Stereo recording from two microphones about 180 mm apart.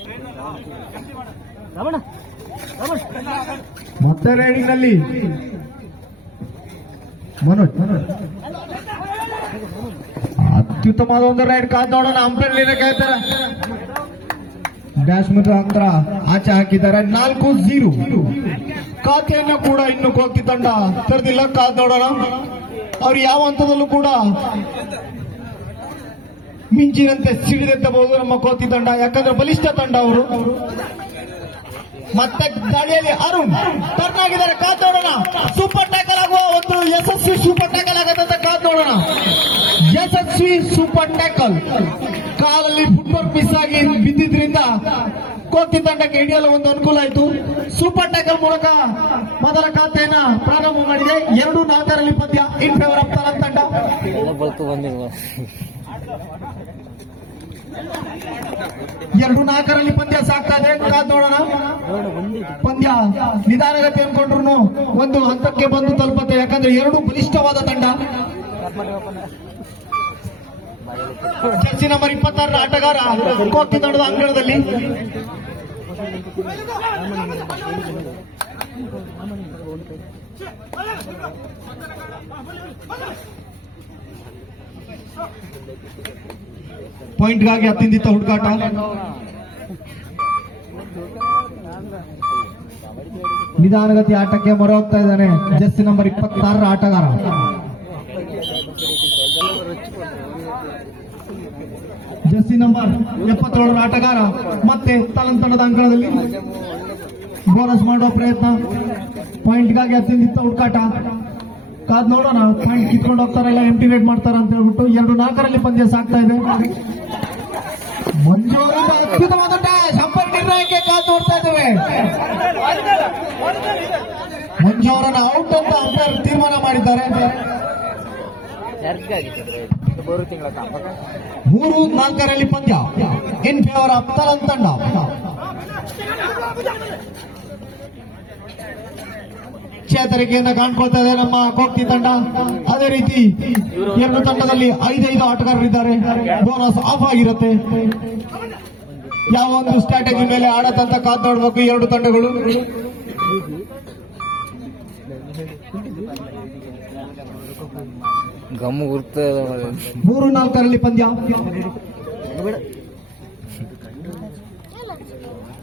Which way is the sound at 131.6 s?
55° left (ahead or behind).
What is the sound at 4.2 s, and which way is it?
A man's voice, 80° left.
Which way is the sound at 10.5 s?
70° left (ahead or behind).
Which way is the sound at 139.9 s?
50° left (ahead or behind).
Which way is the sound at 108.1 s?
70° left (ahead or behind).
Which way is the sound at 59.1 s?
65° left (ahead or behind).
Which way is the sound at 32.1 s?
45° left (ahead or behind).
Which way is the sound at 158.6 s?
20° right (ahead or behind).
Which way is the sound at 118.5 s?
65° left (ahead or behind).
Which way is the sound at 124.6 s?
55° left (ahead or behind).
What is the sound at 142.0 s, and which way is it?
A man's voice, 45° left (ahead or behind).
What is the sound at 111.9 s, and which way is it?
A man's voice, 70° left (ahead or behind).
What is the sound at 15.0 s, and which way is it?
A man's voice, 65° left (ahead or behind).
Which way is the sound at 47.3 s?
60° left (ahead or behind).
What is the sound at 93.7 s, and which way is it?
Speech, 70° left (ahead or behind).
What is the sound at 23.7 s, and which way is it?
A man's voice, 50° left (ahead or behind).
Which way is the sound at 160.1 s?
70° left (ahead or behind).